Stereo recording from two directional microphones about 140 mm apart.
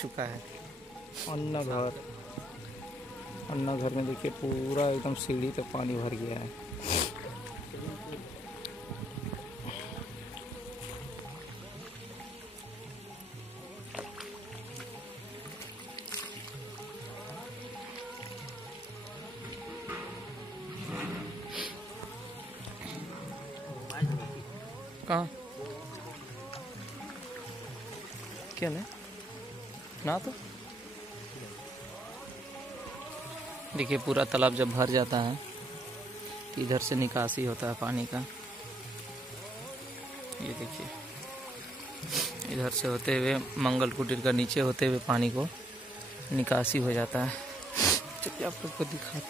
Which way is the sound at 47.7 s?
Centre (ahead or behind).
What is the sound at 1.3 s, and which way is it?
Speech, 35° left (ahead or behind).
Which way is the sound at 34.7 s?
25° right (ahead or behind).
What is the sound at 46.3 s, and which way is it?
Speech, 10° left (ahead or behind).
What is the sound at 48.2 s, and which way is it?
Speech, 5° left (ahead or behind).